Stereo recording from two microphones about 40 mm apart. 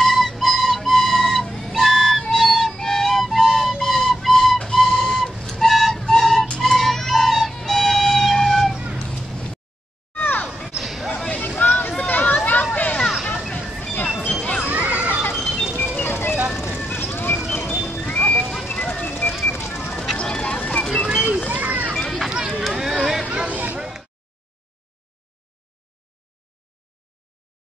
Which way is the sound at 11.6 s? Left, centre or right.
Left.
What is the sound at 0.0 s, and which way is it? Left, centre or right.
Flute, centre.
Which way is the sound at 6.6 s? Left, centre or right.
Centre.